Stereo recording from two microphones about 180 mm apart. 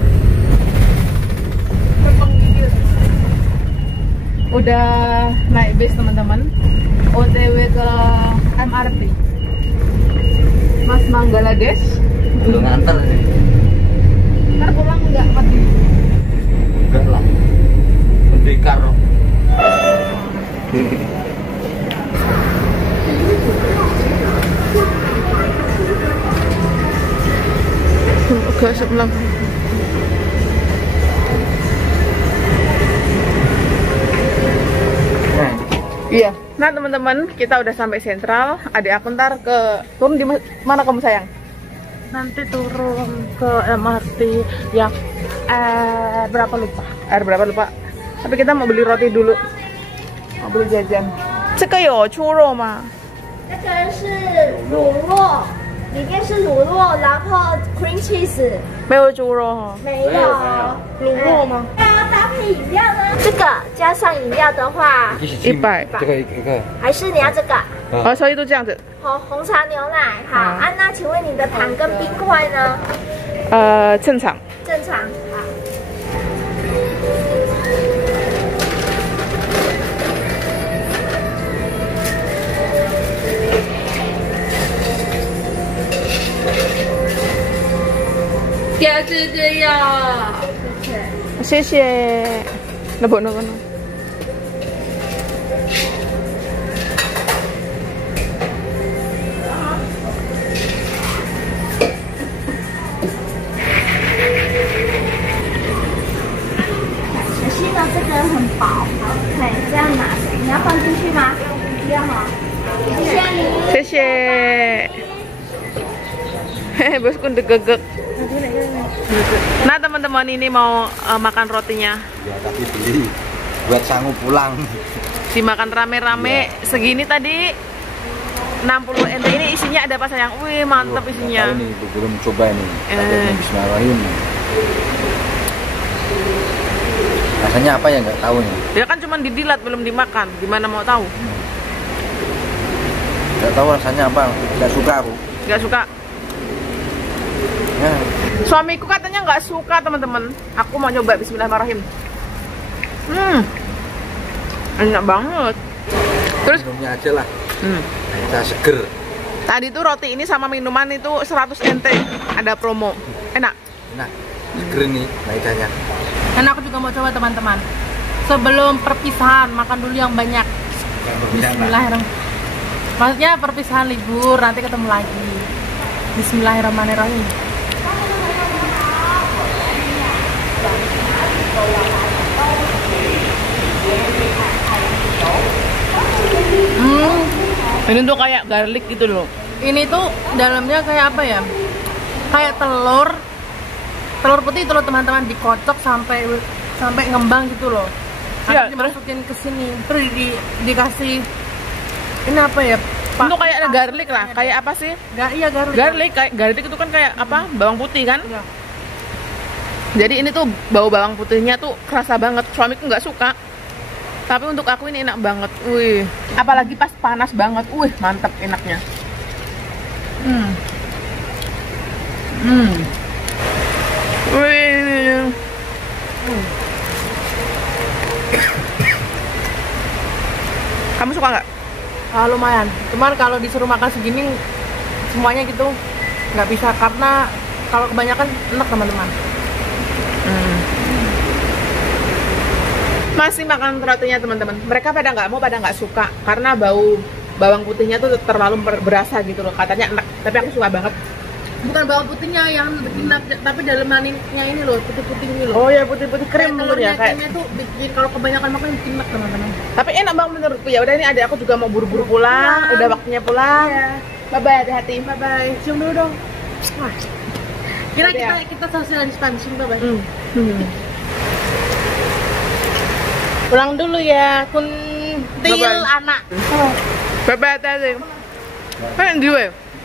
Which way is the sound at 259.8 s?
5° left (ahead or behind).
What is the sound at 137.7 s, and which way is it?
Speech, 5° right (ahead or behind).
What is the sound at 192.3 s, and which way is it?
Speech, centre (ahead or behind).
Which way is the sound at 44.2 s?
Centre (ahead or behind).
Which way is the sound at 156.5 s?
25° right (ahead or behind).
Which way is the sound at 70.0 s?
10° left (ahead or behind).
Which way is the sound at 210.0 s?
20° right (ahead or behind).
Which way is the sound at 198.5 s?
30° right (ahead or behind).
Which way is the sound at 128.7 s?
10° right (ahead or behind).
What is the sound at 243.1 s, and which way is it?
Speech, 5° left (ahead or behind).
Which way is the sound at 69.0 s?
5° left (ahead or behind).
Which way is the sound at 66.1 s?
60° left (ahead or behind).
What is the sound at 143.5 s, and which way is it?
A woman's voice, 5° right (ahead or behind).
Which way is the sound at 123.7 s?
25° right (ahead or behind).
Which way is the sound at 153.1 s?
10° right (ahead or behind).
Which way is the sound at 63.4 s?
5° left (ahead or behind).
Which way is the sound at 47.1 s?
15° right (ahead or behind).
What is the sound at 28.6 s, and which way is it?
Speech, 25° right (ahead or behind).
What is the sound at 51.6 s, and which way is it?
Speech, 10° right (ahead or behind).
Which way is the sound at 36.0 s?
10° right (ahead or behind).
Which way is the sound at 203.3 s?
25° right (ahead or behind).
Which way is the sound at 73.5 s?
10° right (ahead or behind).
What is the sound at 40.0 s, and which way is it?
A man's voice, 10° right (ahead or behind).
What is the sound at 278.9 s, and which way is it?
Speech, 5° right (ahead or behind).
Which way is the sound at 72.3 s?
15° left (ahead or behind).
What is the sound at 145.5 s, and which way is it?
A woman's voice, 10° right (ahead or behind).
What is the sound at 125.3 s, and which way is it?
Speech, 5° right (ahead or behind).